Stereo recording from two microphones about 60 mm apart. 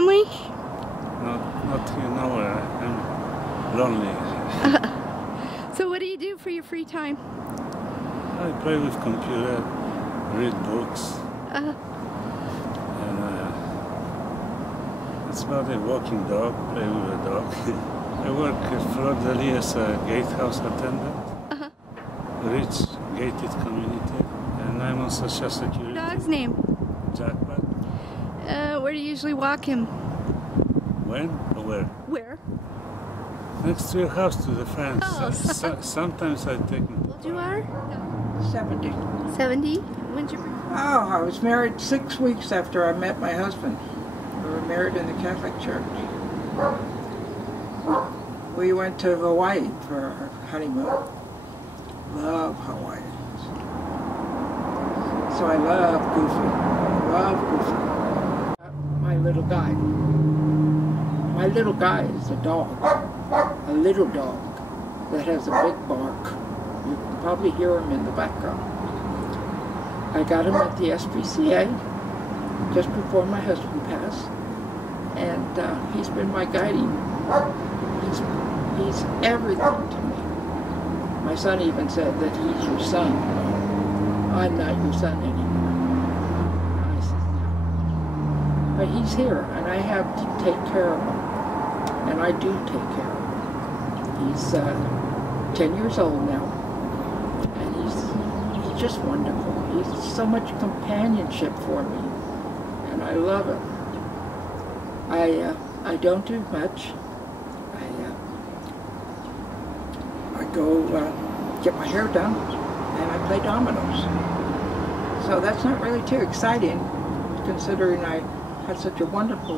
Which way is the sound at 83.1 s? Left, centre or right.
Centre.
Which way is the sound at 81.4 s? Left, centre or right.
Centre.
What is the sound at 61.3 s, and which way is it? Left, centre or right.
Speech, centre.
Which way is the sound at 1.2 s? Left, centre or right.
Centre.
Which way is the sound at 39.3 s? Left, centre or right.
Centre.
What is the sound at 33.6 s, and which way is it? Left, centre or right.
Speech, centre.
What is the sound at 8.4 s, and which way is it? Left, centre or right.
Speech, centre.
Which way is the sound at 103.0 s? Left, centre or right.
Centre.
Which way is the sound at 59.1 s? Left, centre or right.
Centre.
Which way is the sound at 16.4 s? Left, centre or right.
Centre.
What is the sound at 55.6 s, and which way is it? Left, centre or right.
Speech, centre.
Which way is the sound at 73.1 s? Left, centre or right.
Centre.